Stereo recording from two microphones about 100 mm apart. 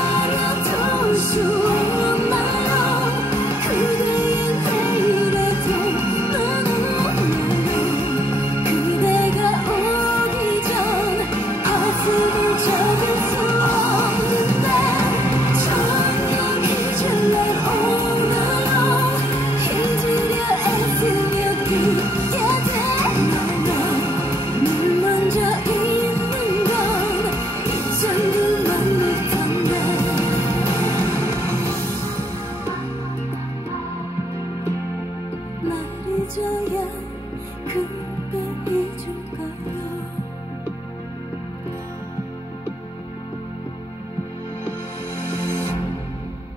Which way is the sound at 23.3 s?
25° right (ahead or behind).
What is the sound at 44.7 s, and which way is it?
Music, 20° right (ahead or behind).